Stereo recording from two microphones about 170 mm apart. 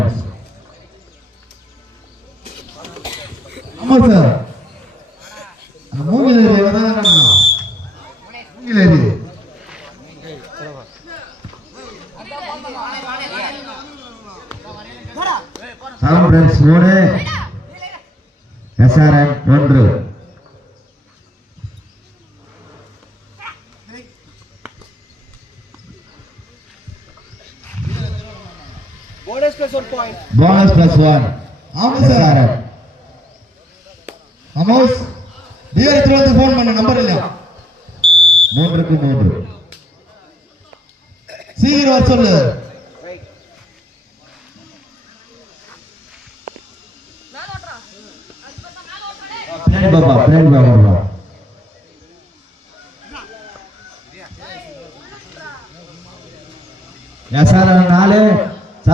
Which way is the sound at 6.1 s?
35° right (ahead or behind).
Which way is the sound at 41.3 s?
65° right (ahead or behind).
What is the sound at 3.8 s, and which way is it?
Speech, 30° right (ahead or behind).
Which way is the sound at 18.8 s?
20° right (ahead or behind).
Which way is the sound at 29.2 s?
30° left (ahead or behind).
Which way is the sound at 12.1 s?
Centre (ahead or behind).